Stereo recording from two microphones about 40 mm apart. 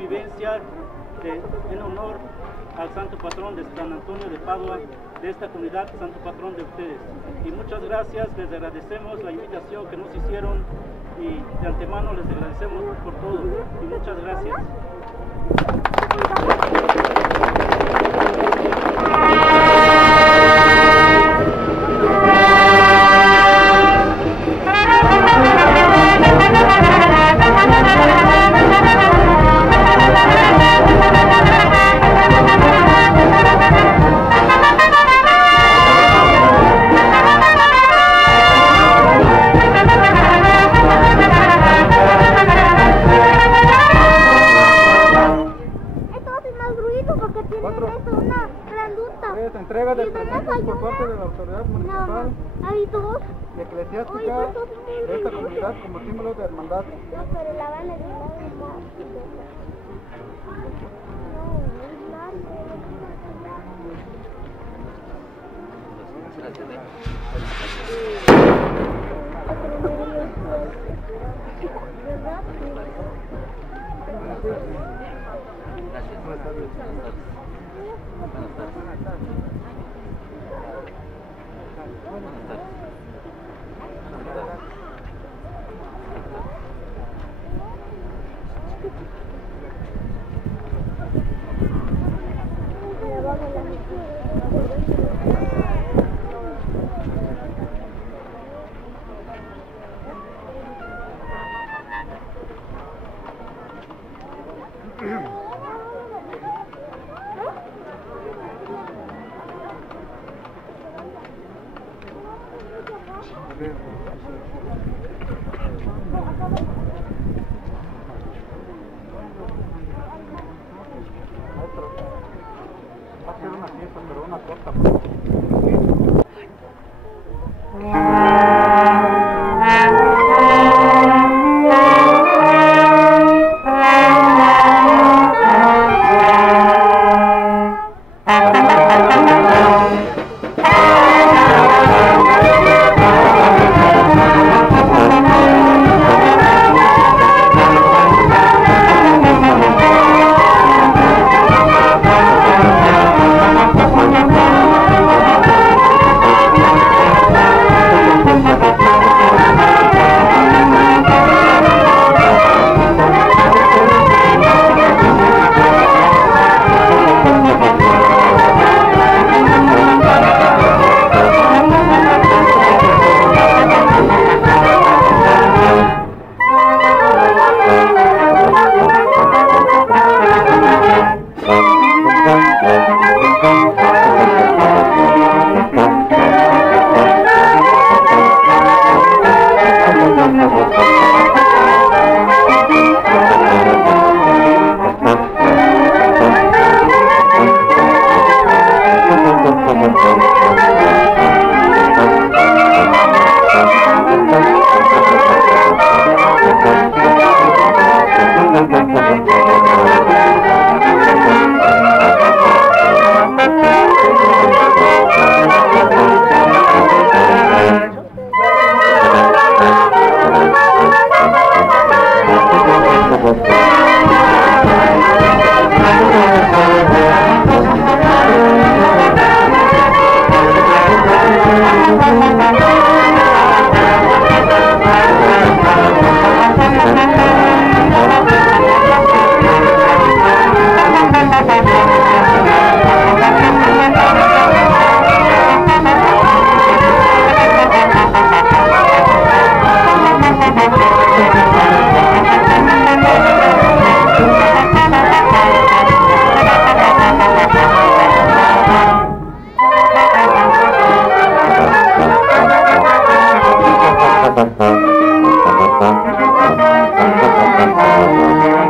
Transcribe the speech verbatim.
Vivencia de, en honor al santo patrón de San Antonio de Padua, de esta comunidad, santo patrón de ustedes. Y muchas gracias, les agradecemos la invitación que nos hicieron y de antemano les agradecemos por todo. Y muchas gracias. Entrega de permisos por parte de la autoridad municipal hay dos y eclesiástica de esta comunidad como símbolo de hermandad. No, pero la van a llevar Buenas tardes. Buenas tardes. Buenas tardes. Va a ser una fiesta, pero una corta.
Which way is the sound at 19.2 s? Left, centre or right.
Right.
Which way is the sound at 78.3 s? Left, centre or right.
Centre.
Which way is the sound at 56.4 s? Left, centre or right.
Right.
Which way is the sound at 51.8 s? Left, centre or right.
Centre.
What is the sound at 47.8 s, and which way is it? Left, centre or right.
Speech, centre.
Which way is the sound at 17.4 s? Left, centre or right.
Centre.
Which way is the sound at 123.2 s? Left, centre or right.
Right.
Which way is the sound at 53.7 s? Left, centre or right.
Right.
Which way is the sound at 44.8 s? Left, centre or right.
Centre.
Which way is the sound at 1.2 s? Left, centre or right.
Centre.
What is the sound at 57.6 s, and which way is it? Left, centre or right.
Speech, left.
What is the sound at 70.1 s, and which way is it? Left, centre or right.
Music, centre.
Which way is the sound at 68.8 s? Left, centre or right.
Centre.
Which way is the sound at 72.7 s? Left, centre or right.
Centre.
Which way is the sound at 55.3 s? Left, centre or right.
Centre.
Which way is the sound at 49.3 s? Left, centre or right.
Right.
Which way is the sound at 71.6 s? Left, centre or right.
Centre.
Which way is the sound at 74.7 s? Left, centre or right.
Right.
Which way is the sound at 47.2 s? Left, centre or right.
Centre.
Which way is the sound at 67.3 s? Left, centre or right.
Centre.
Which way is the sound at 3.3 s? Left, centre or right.
Centre.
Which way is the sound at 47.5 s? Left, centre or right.
Centre.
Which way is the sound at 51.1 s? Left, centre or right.
Right.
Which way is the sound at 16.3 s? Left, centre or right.
Left.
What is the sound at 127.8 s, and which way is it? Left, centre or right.
Music, centre.